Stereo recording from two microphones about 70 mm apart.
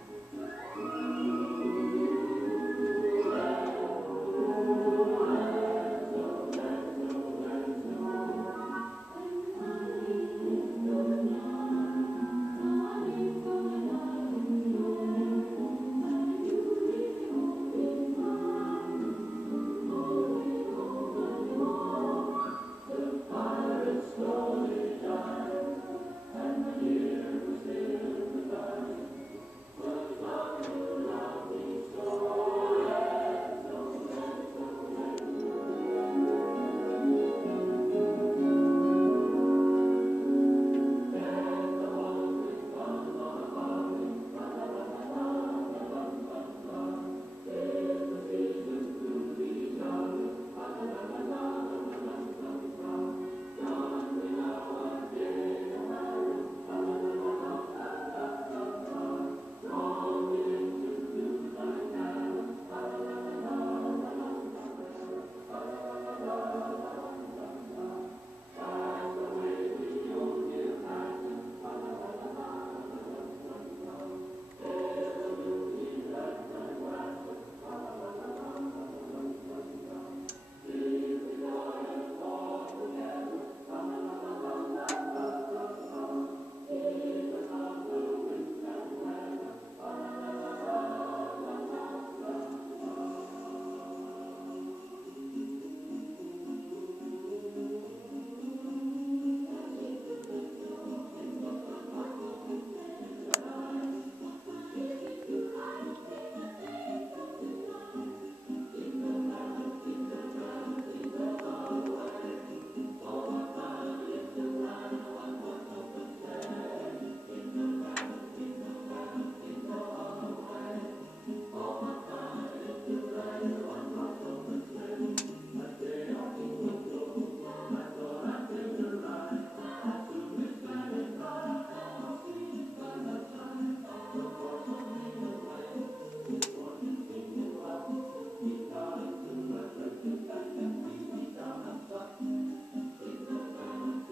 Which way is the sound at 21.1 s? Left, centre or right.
Centre.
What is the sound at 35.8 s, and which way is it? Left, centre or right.
Music, centre.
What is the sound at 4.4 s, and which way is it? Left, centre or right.
Music, centre.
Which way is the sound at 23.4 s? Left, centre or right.
Centre.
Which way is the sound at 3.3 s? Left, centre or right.
Centre.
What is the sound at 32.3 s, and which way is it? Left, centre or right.
Choir, centre.